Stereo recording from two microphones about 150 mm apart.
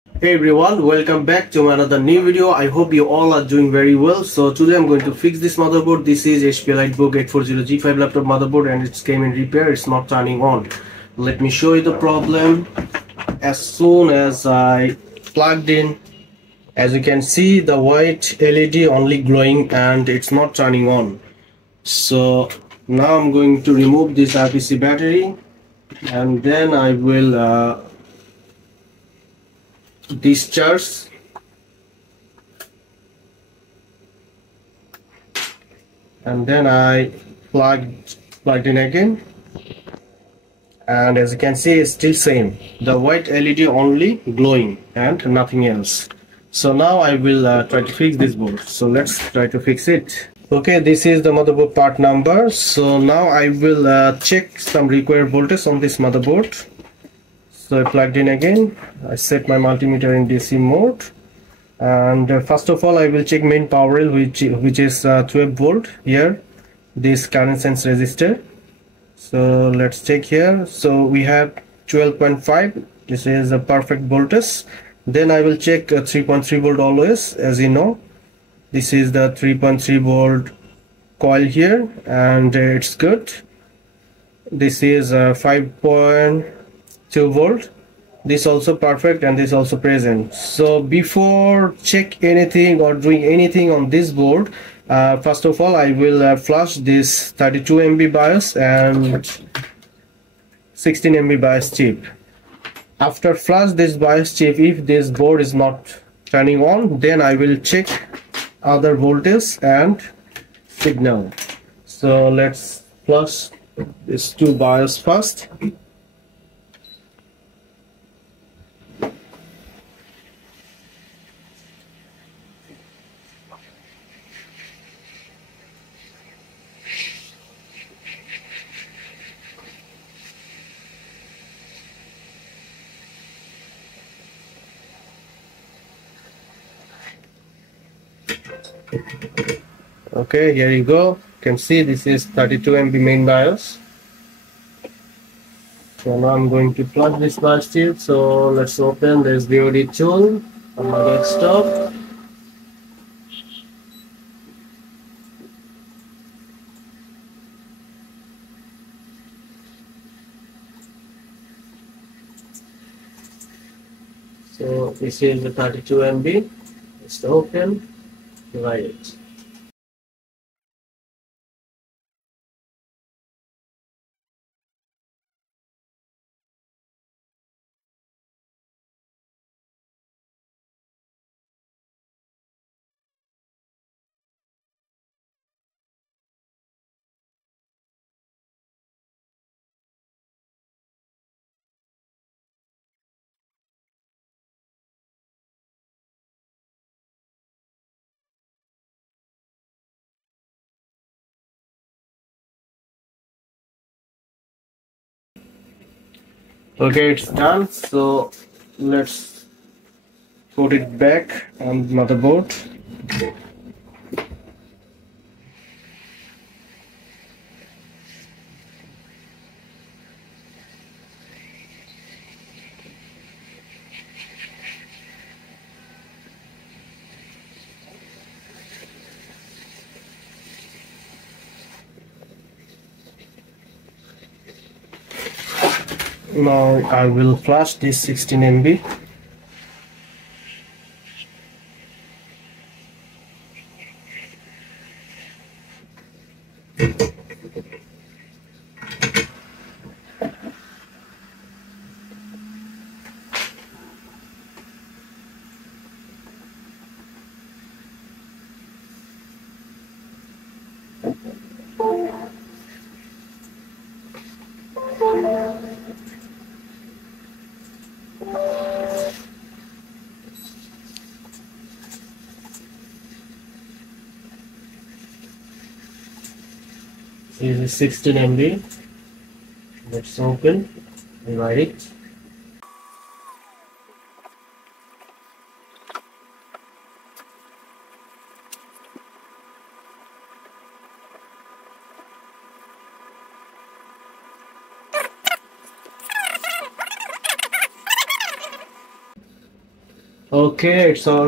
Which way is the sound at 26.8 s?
50° right (ahead or behind).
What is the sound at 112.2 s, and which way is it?
Speech, 90° right.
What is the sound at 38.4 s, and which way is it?
Speech, 90° right.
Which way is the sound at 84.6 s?
90° right.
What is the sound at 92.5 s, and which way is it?
Speech, 90° right.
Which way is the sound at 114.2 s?
55° right (ahead or behind).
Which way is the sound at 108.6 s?
90° right.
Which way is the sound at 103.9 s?
90° right.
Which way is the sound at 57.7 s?
90° right.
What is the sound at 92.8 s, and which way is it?
Speech, 90° right.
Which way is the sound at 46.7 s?
60° right (ahead or behind).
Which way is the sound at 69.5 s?
90° right.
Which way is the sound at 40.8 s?
90° right.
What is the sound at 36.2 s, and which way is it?
Speech, 70° right (ahead or behind).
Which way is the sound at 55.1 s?
90° right.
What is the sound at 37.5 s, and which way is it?
Speech, 75° right (ahead or behind).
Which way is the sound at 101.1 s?
90° right.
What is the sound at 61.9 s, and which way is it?
Speech, 85° right.